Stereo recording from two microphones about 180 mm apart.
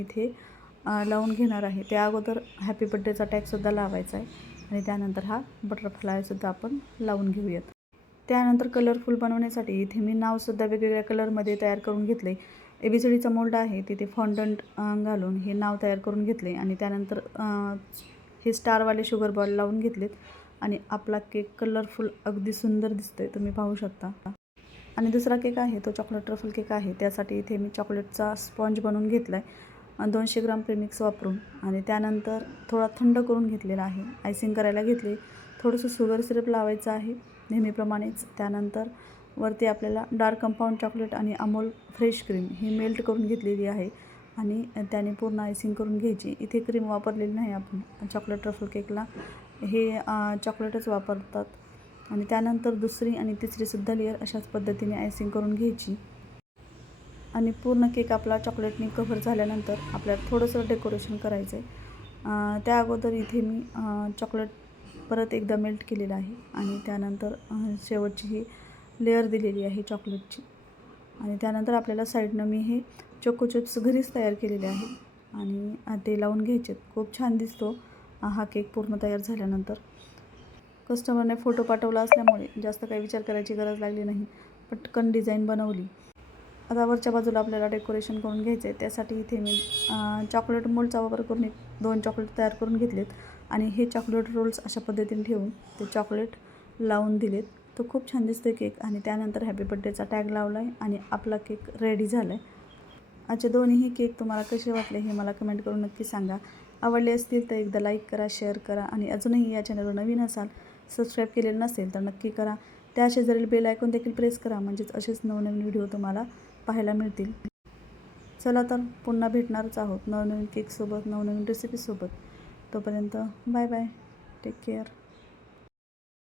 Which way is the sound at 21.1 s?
15° left (ahead or behind).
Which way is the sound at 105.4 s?
20° left (ahead or behind).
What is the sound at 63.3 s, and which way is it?
A woman's voice, 15° left (ahead or behind).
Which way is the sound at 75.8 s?
15° left (ahead or behind).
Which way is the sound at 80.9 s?
20° left (ahead or behind).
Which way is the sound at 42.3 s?
15° left (ahead or behind).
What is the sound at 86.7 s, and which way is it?
A woman's voice, 20° left (ahead or behind).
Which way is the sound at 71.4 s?
15° left (ahead or behind).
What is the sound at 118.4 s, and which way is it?
A woman's voice, 20° left (ahead or behind).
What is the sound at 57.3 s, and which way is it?
Speech, 15° left (ahead or behind).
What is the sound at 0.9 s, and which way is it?
A woman's voice, 15° left (ahead or behind).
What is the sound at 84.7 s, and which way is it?
Speech, 20° left (ahead or behind).